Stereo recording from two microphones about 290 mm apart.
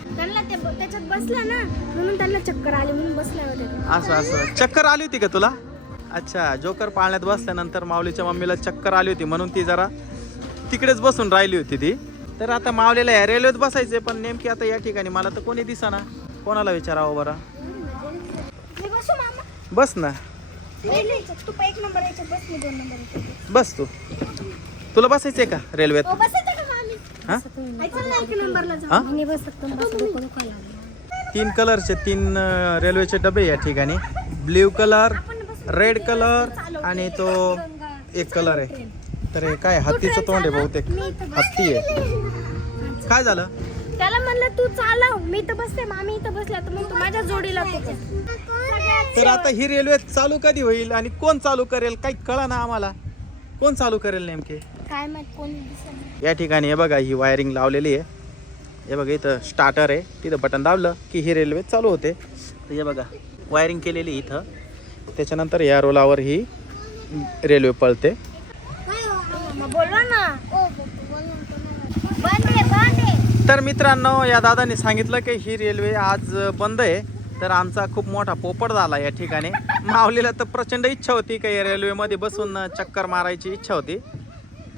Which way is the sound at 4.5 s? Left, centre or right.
Centre.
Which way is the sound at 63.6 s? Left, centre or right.
Centre.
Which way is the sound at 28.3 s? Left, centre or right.
Right.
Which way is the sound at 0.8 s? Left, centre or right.
Left.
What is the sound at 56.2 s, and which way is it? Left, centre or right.
A man's voice, centre.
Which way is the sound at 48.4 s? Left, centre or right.
Left.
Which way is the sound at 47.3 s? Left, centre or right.
Centre.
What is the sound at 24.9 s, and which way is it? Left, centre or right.
Speech, centre.